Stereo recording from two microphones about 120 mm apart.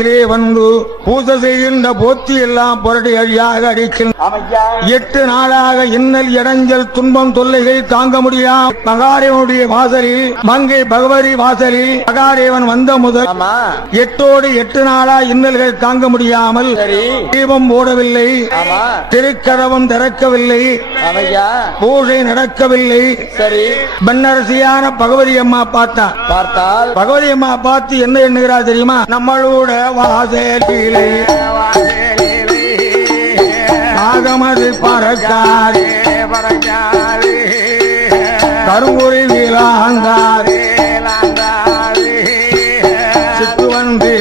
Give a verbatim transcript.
வந்து பூஜை செய்கின்ற போத்தி எல்லாம் புரட்டி அடியாக அடிக்கின்ற எட்டு நாளாக இன்னல் இடைஞ்சல் துன்பம் தொல்லைகள் தாங்க முடியாம மகாதேவனுடைய வாசலில் மங்கை பகவதி வாசலில் மகாதேவன் வந்த முதல் எட்டோடு எட்டு நாளா இன்னல்கள் தாங்க முடியாமல் தீபம் போடவில்லை, திருக்கதவம் திறக்கவில்லை, பூஜை நடக்கவில்லை. சரி, பன்னரசியான பகவதி அம்மா பார்த்தா பார்த்தால் பகவதி அம்மா பார்த்து என்ன எண்ணுகிறா தெரியுமா? நம்மளோட வாசலிலே ஆகமது பறக்காரே பறக்காரே கருங்குருவி லாந்தாரே லாந்தாரே சித்து வந்து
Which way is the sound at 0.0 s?
30° left (ahead or behind).